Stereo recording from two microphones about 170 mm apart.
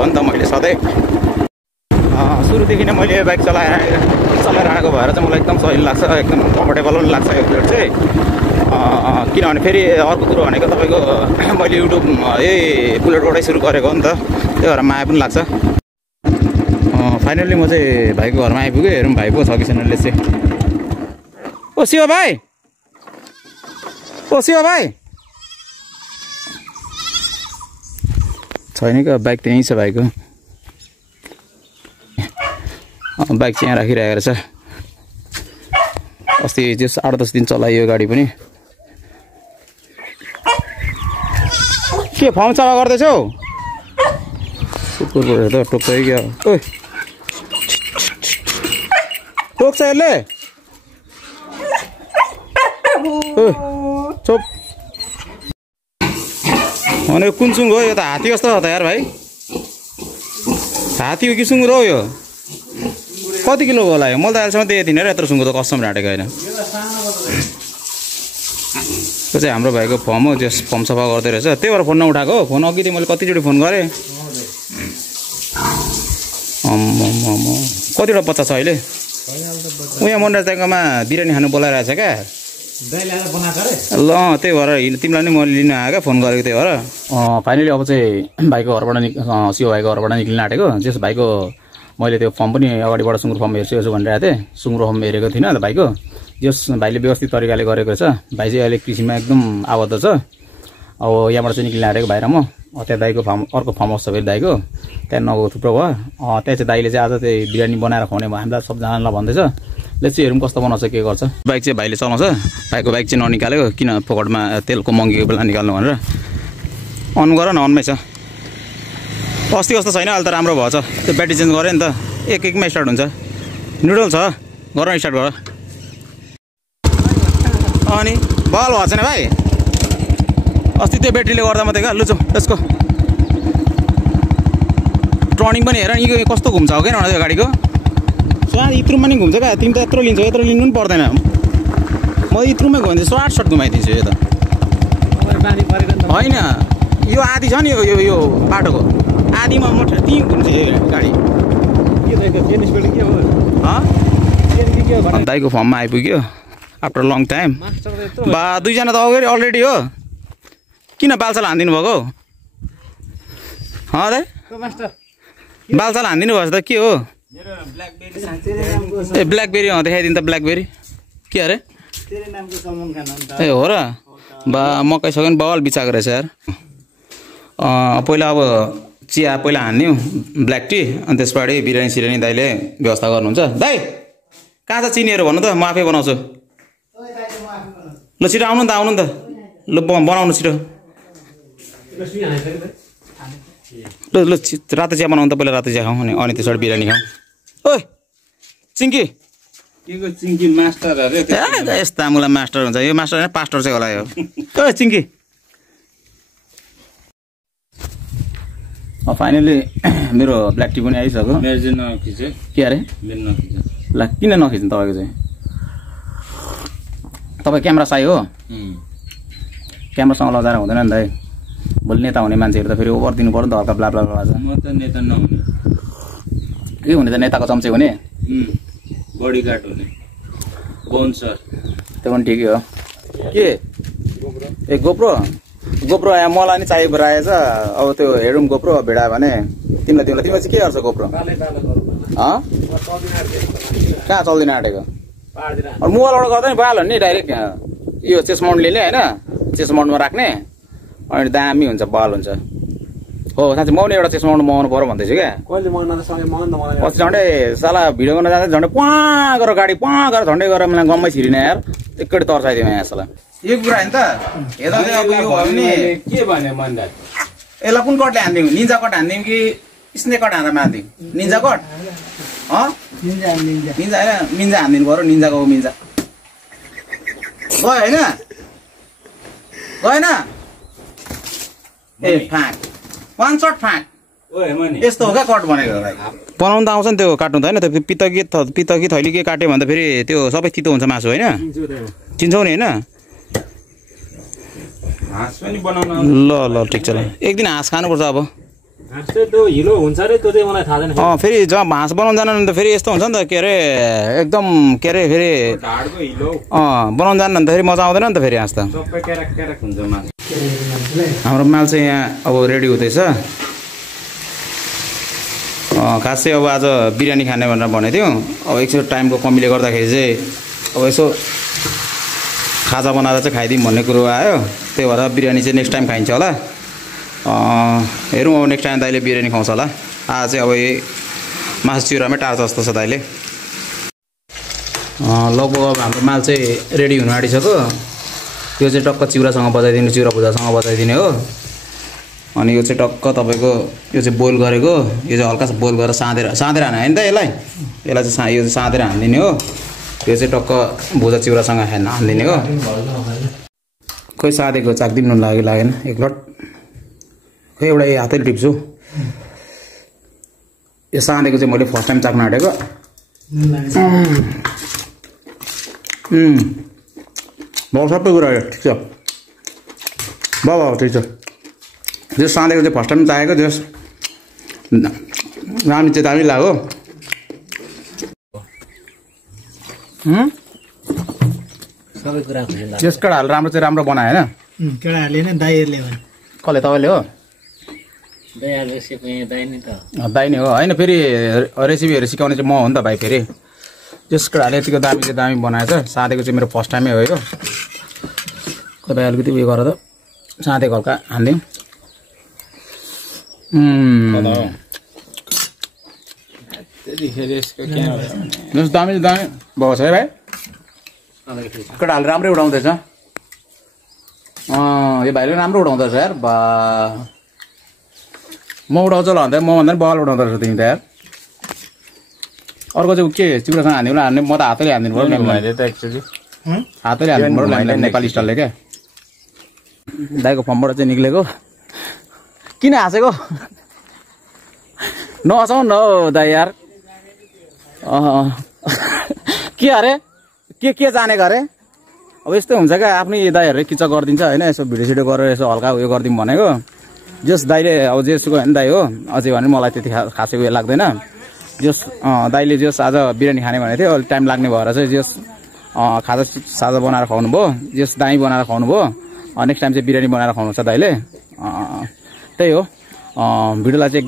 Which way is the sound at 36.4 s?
Centre (ahead or behind).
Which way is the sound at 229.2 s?
75° right (ahead or behind).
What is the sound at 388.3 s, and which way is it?
Speech, 45° right (ahead or behind).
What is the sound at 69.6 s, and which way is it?
Speech, 5° left (ahead or behind).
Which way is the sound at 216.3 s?
10° right (ahead or behind).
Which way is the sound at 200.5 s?
50° right (ahead or behind).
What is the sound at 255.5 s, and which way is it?
Speech, 25° right (ahead or behind).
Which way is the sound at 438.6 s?
20° right (ahead or behind).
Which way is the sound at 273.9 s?
5° right (ahead or behind).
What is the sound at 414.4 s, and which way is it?
Speech, 25° left (ahead or behind).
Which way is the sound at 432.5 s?
Centre (ahead or behind).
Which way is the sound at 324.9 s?
5° right (ahead or behind).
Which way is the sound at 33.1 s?
Centre (ahead or behind).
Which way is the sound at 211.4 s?
65° right (ahead or behind).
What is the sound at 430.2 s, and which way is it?
Speech, 10° right (ahead or behind).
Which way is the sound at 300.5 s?
10° right (ahead or behind).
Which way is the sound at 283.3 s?
Centre (ahead or behind).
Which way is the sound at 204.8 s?
10° left (ahead or behind).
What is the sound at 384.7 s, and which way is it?
Speech, 90° right.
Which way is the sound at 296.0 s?
10° right (ahead or behind).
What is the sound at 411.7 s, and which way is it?
Speech, 10° left (ahead or behind).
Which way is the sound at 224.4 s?
75° right (ahead or behind).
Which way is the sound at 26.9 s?
5° right (ahead or behind).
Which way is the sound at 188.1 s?
15° right (ahead or behind).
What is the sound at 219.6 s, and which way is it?
Speech, 10° right (ahead or behind).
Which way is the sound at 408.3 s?
5° right (ahead or behind).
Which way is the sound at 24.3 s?
20° left (ahead or behind).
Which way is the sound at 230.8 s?
75° right (ahead or behind).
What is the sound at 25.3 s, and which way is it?
Goat, 40° right (ahead or behind).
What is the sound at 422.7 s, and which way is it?
Speech, 10° right (ahead or behind).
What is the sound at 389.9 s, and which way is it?
Speech, 5° right (ahead or behind).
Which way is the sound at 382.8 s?
10° right (ahead or behind).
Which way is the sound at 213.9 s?
10° right (ahead or behind).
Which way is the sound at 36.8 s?
10° left (ahead or behind).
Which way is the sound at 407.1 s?
30° left (ahead or behind).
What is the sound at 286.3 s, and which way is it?
A man's voice, 20° right (ahead or behind).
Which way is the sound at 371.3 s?
15° right (ahead or behind).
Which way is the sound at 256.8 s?
10° right (ahead or behind).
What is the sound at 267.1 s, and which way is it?
Speech, centre (ahead or behind).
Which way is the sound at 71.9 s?
25° right (ahead or behind).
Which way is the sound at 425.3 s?
25° left (ahead or behind).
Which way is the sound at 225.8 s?
10° right (ahead or behind).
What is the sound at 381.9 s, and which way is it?
Speech, 45° right (ahead or behind).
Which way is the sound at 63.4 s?
25° right (ahead or behind).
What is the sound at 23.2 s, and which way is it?
Goat, centre (ahead or behind).